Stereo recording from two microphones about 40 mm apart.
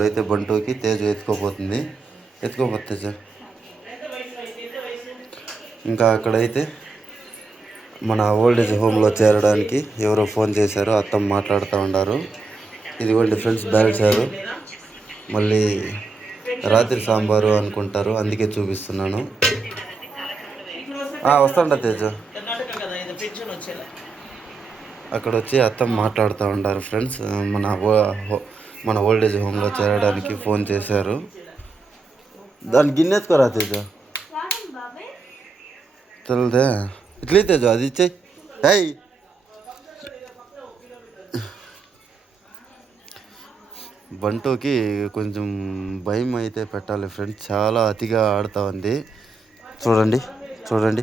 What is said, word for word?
అయితే బంటూకి తేజు ఎత్తుకోపోతుంది, ఎత్తుకోపోతే సార్. ఇంకా అక్కడైతే మన ఓల్డ్ ఏజ్ హోమ్లో చేరడానికి ఎవరో ఫోన్ చేశారు, అత్తమ్మ మాట్లాడుతూ ఉన్నారు. ఇదిగోండి ఫ్రెండ్స్ బ్యాల్చారు, మళ్ళీ రాత్రి సాంబారు అనుకుంటారు, అందుకే చూపిస్తున్నాను. వస్తాండ తేజు. అక్కడ వచ్చి అత్తమ్మ మాట్లాడుతూ ఉంటారు ఫ్రెండ్స్. మన మన ఓల్డ్ ఏజ్ హోమ్లో చేరడానికి ఫోన్ చేశారు. దాన్ని గిన్నెత్తుకోరా తేజ, తెలదే ఇట్లే తేజ, అది ఇచ్చేయి. హై బంటూకి కొంచెం భయం అయితే పెట్టాలి ఫ్రెండ్స్, చాలా అతిగా ఆడుతూ ఉంది. చూడండి చూడండి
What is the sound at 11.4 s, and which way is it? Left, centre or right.
Speech, centre.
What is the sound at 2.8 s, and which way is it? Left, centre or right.
A man's voice, left.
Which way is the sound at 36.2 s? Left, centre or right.
Centre.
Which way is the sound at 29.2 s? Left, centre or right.
Left.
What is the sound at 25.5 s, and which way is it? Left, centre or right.
Speech, left.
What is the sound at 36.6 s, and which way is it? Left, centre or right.
Speech, left.